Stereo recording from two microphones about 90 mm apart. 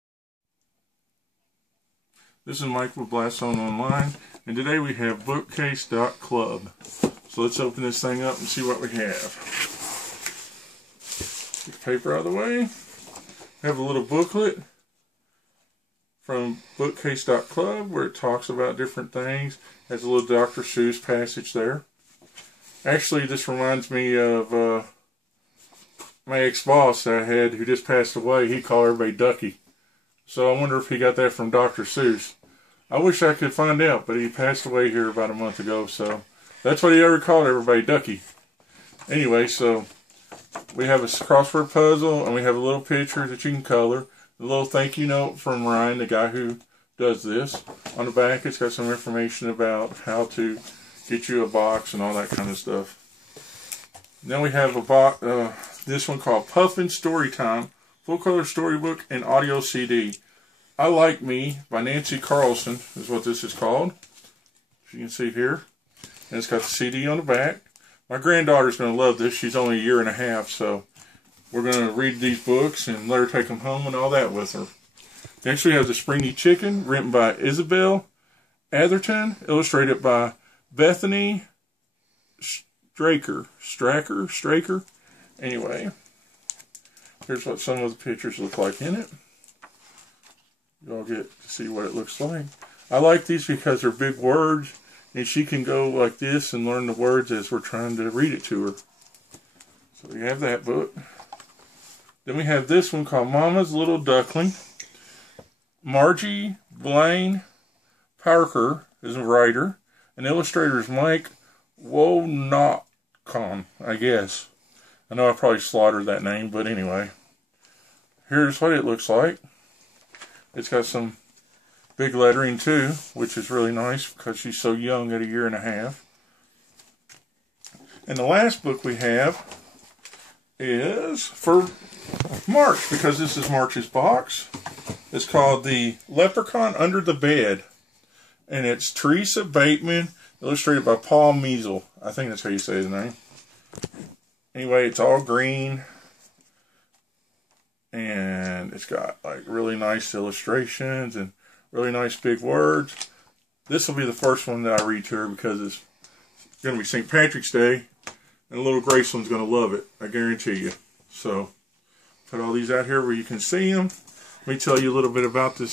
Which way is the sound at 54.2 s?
Centre (ahead or behind).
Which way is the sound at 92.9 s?
25° left (ahead or behind).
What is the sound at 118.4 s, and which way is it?
Speech, 20° left (ahead or behind).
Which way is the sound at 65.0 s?
5° right (ahead or behind).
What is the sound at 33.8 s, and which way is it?
Speech, 15° left (ahead or behind).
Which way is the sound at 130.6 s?
10° left (ahead or behind).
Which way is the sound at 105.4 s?
10° left (ahead or behind).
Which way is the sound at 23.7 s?
20° left (ahead or behind).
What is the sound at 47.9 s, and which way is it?
Speech, 30° left (ahead or behind).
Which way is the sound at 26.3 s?
15° left (ahead or behind).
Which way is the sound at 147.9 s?
15° left (ahead or behind).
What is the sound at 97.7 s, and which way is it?
Speech, 10° left (ahead or behind).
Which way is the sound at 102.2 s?
15° left (ahead or behind).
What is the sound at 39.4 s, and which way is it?
Speech, centre (ahead or behind).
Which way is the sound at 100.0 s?
25° left (ahead or behind).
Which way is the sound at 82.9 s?
25° left (ahead or behind).